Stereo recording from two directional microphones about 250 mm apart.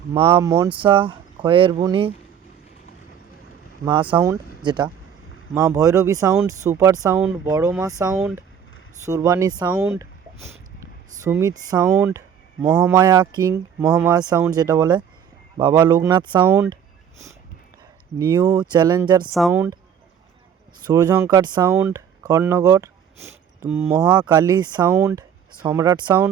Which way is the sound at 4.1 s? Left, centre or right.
Centre.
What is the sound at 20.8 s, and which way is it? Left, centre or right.
Speech, centre.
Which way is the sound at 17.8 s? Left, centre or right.
Centre.